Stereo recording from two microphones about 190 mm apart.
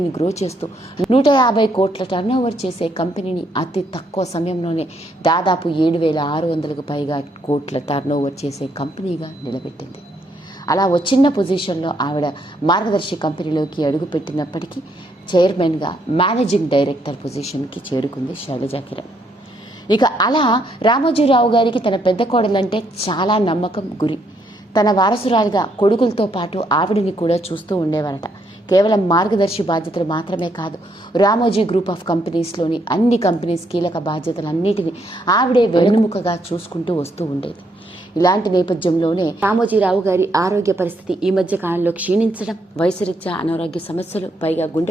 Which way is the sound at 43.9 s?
30° left (ahead or behind).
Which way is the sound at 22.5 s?
25° left (ahead or behind).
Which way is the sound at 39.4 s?
10° right (ahead or behind).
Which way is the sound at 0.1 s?
35° left (ahead or behind).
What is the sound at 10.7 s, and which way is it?
A woman's voice, 20° left (ahead or behind).